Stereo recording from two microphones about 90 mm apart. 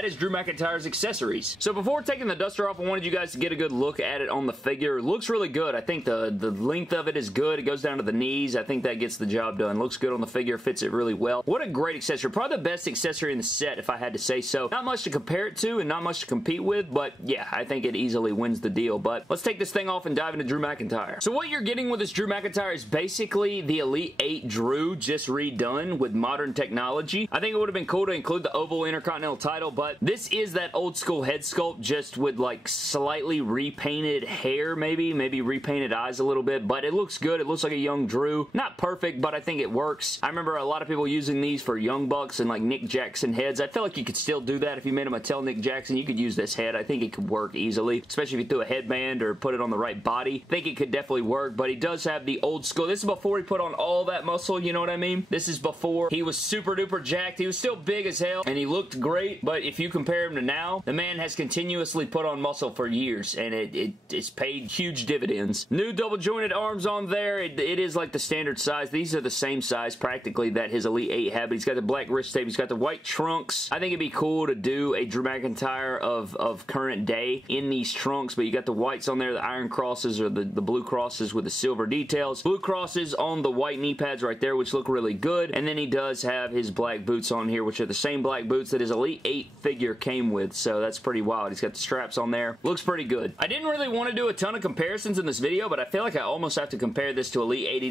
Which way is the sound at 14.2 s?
5° left (ahead or behind).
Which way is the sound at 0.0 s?
10° right (ahead or behind).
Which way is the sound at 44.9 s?
20° right (ahead or behind).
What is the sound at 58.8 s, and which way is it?
Speech, centre (ahead or behind).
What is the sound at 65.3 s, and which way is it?
Speech, centre (ahead or behind).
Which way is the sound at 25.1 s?
20° right (ahead or behind).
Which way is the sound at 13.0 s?
10° right (ahead or behind).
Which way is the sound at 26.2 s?
5° right (ahead or behind).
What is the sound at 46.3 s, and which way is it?
Speech, centre (ahead or behind).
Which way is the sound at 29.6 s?
35° right (ahead or behind).